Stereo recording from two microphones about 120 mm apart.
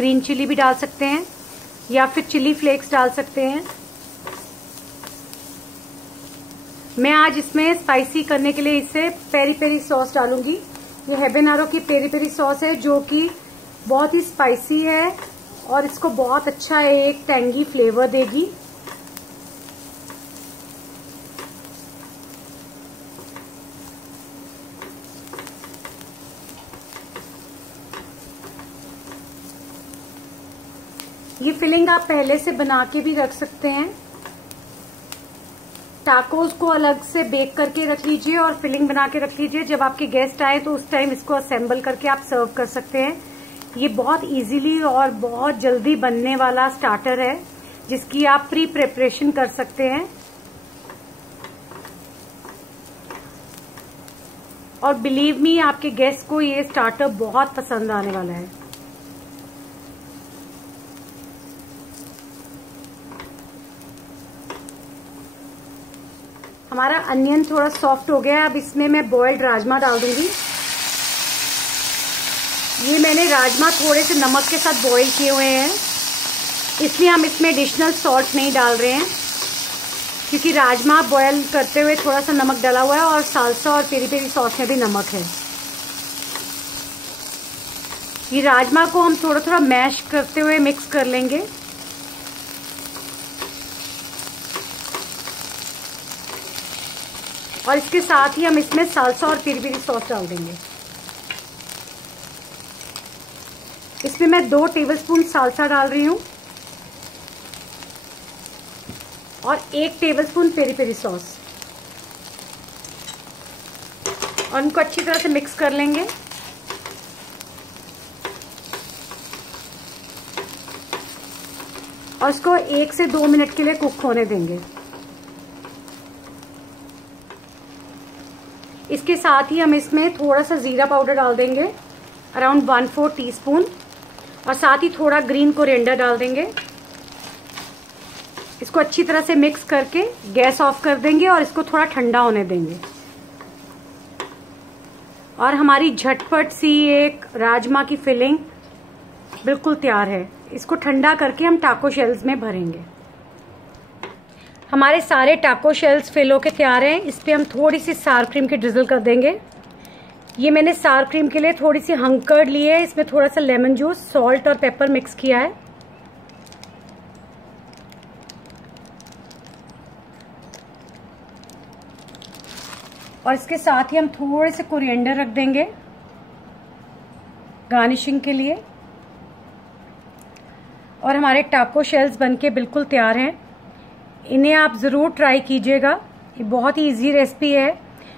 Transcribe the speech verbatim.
Green chilli भी डाल सकते हैं या फिर चिली फ्लेक्स डाल सकते हैं। मैं आज इसमें स्पाइसी करने के लिए इससे पेरी पेरी सॉस डालूंगी। ये हैबेनारो की पेरी पेरी सॉस है जो कि बहुत ही स्पाइसी है और इसको बहुत अच्छा एक टैंगी फ्लेवर देगी। ये फिलिंग आप पहले से बना के भी रख सकते हैं। टाकोस को अलग से बेक करके रख लीजिए और फिलिंग बना के रख लीजिए। जब आपके गेस्ट आए तो उस टाइम इसको असेंबल करके आप सर्व कर सकते हैं। ये बहुत इजीली और बहुत जल्दी बनने वाला स्टार्टर है जिसकी आप प्री प्रिपरेशन कर सकते हैं और बिलीव मी आपके गेस्ट को ये स्टार्टर बहुत पसंद आने वाला है। हमारा अनियन थोड़ा सॉफ्ट हो गया है। अब इसमें मैं बॉइल्ड राजमा डाल दूंगी। ये मैंने राजमा थोड़े से नमक के साथ बॉईल किए हुए हैं, इसलिए हम इसमें एडिशनल सॉल्ट नहीं डाल रहे हैं क्योंकि राजमा बॉईल करते हुए थोड़ा सा नमक डाला हुआ है और साल्सा और पेरी पेरी सॉस में भी नमक है। ये राजमा को हम थोड़ा थोड़ा मैश करते हुए मिक्स कर लेंगे। और इसके साथ ही हम इसमें साल्सा और पेरी पेरी सॉस डाल देंगे। इसमें मैं दो टेबलस्पून साल्सा डाल रही हूं और एक टेबलस्पून पेरी पेरी सॉस और इनको अच्छी तरह से मिक्स कर लेंगे। और इसको एक से दो मिनट के लिए कुक होने देंगे। इसके साथ ही हम इसमें थोड़ा सा जीरा पाउडर डाल देंगे, around one four tea spoon, और साथ ही थोड़ा ग्रीन कोरिएंडर डाल देंगे। इसको अच्छी तरह से मिक्स करके गैस ऑफ कर देंगे और इसको थोड़ा ठंडा होने देंगे। और हमारी झटपट सी एक राजमा की फिलिंग बिल्कुल तैयार है। इसको ठंडा करके हम टाको शेल्स में भरेंगे। हमारे सारे टाको शेल्स फिल होके तैयार हैं। इस पर हम थोड़ी सी सार क्रीम की ड्रिजल कर देंगे। ये मैंने सार क्रीम के लिए थोड़ी सी हंकर्ड ली है। इसमें थोड़ा सा लेमन जूस, सॉल्ट और पेपर मिक्स किया है। और इसके साथ ही हम थोड़े से कोरिएंडर रख देंगे गार्निशिंग के लिए। और हमारे टाको शेल्स बनके बिल्कुल तैयार हैं। इन्हें आप ज़रूर ट्राई कीजिएगा। ये बहुत ही इजी रेसिपी है।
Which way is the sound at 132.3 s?
10° right (ahead or behind).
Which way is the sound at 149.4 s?
20° right (ahead or behind).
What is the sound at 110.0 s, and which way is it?
Speech, 15° left (ahead or behind).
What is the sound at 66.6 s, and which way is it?
Speech, 20° left (ahead or behind).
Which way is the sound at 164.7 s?
15° right (ahead or behind).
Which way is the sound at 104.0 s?
25° left (ahead or behind).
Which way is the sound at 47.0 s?
20° left (ahead or behind).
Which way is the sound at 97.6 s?
5° left (ahead or behind).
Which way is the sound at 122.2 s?
25° left (ahead or behind).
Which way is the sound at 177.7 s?
15° left (ahead or behind).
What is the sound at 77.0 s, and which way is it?
Frying, centre (ahead or behind).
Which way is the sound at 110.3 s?
30° left (ahead or behind).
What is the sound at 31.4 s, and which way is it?
Speech, 25° left (ahead or behind).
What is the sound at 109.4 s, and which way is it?
Frying, 5° right (ahead or behind).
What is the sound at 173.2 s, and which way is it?
A woman's voice, 20° left (ahead or behind).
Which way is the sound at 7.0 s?
5° left (ahead or behind).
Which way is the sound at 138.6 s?
15° right (ahead or behind).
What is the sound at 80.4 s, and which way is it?
Frying, 5° right (ahead or behind).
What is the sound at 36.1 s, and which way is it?
Speech, 35° left (ahead or behind).